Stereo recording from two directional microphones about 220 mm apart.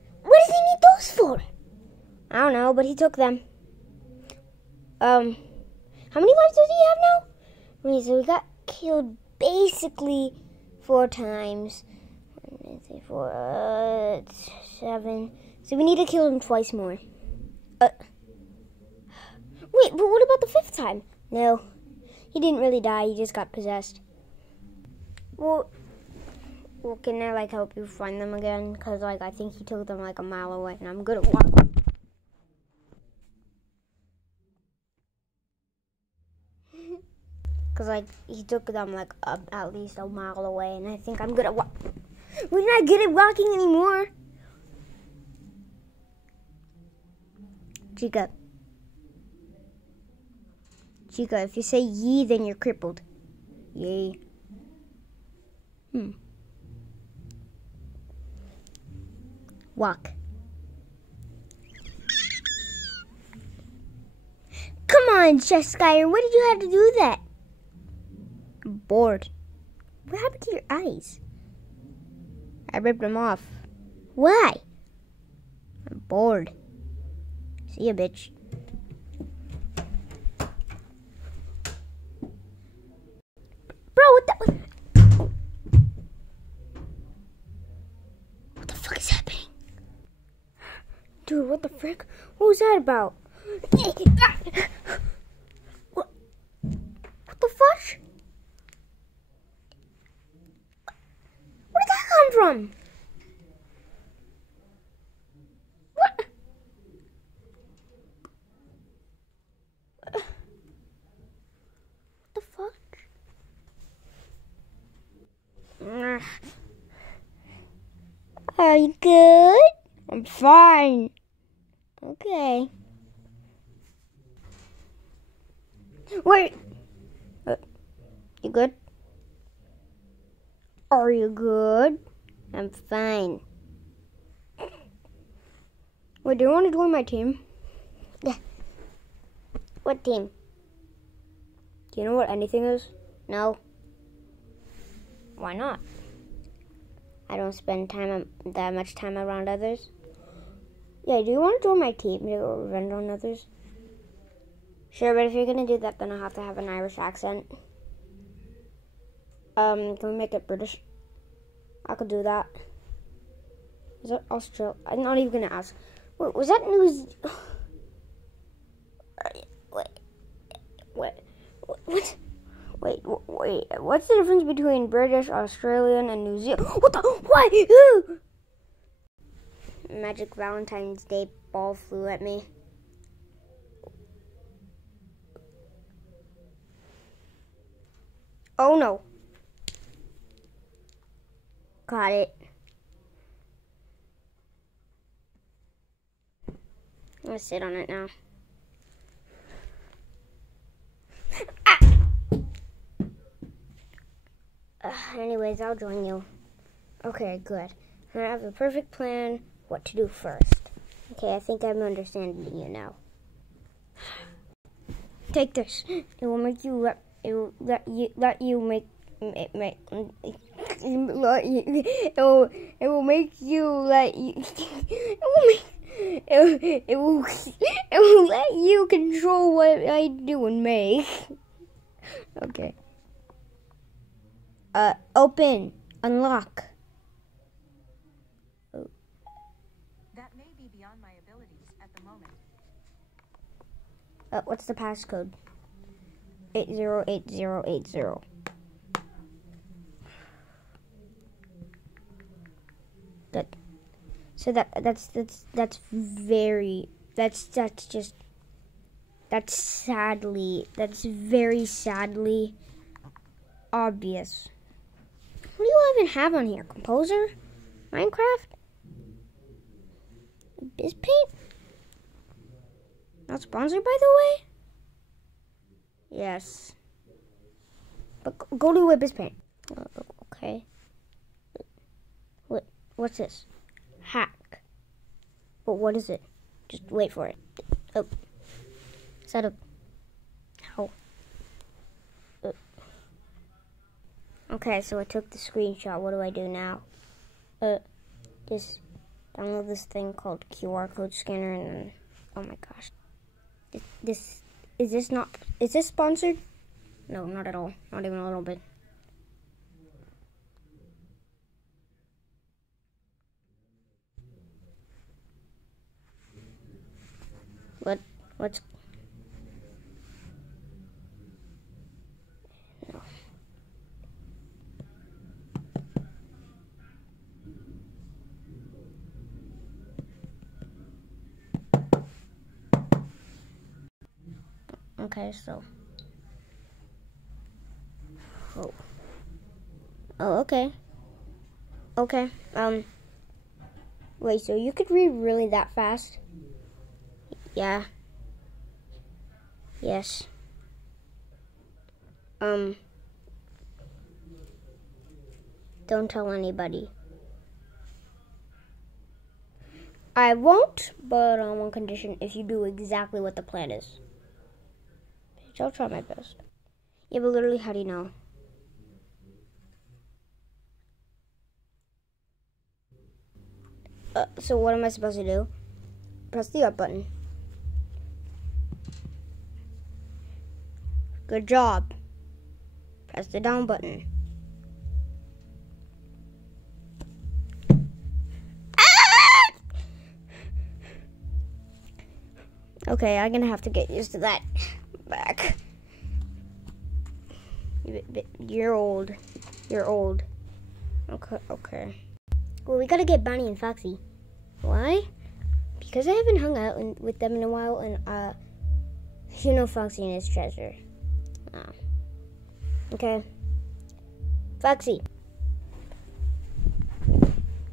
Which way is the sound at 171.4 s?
25° left (ahead or behind).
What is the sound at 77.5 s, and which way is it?
Speech, centre (ahead or behind).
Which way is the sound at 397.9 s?
5° right (ahead or behind).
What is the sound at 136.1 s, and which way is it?
A woman's voice, centre (ahead or behind).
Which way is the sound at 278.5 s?
5° right (ahead or behind).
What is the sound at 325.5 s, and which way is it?
Knock, 30° left (ahead or behind).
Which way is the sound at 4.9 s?
Centre (ahead or behind).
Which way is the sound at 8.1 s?
5° left (ahead or behind).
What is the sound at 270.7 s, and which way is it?
A child's voice, 30° right (ahead or behind).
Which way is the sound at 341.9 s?
10° right (ahead or behind).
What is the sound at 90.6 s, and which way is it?
Gasp, 10° right (ahead or behind).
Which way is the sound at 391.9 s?
Centre (ahead or behind).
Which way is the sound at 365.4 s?
5° left (ahead or behind).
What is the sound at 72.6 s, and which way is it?
A woman's voice, centre (ahead or behind).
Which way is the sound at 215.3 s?
5° right (ahead or behind).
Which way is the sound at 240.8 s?
Centre (ahead or behind).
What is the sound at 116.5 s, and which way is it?
Gasp, 15° left (ahead or behind).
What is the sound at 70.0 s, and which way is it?
A woman's voice, 10° right (ahead or behind).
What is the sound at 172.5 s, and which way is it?
Speech, 15° left (ahead or behind).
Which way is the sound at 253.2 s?
5° right (ahead or behind).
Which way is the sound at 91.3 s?
5° right (ahead or behind).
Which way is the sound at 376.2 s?
10° right (ahead or behind).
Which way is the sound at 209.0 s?
5° right (ahead or behind).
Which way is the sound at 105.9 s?
5° left (ahead or behind).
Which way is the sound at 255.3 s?
5° right (ahead or behind).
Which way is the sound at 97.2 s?
5° right (ahead or behind).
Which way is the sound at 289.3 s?
15° right (ahead or behind).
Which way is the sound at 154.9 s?
Centre (ahead or behind).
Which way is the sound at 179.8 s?
5° left (ahead or behind).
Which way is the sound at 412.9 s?
10° left (ahead or behind).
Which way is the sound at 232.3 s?
10° right (ahead or behind).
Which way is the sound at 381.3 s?
Centre (ahead or behind).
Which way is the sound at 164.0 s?
20° left (ahead or behind).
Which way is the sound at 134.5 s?
5° left (ahead or behind).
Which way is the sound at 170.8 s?
15° left (ahead or behind).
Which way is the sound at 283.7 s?
5° left (ahead or behind).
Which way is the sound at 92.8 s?
10° right (ahead or behind).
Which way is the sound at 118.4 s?
25° left (ahead or behind).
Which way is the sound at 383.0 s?
5° right (ahead or behind).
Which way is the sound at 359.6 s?
5° left (ahead or behind).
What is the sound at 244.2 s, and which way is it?
Speech, 10° right (ahead or behind).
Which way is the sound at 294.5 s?
10° right (ahead or behind).